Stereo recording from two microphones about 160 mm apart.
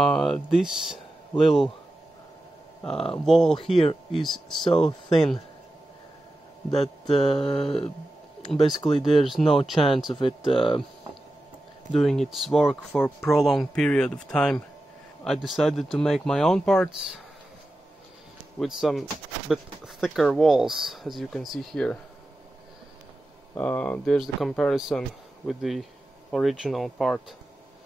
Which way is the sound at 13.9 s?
5° left (ahead or behind).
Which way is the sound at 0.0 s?
5° left (ahead or behind).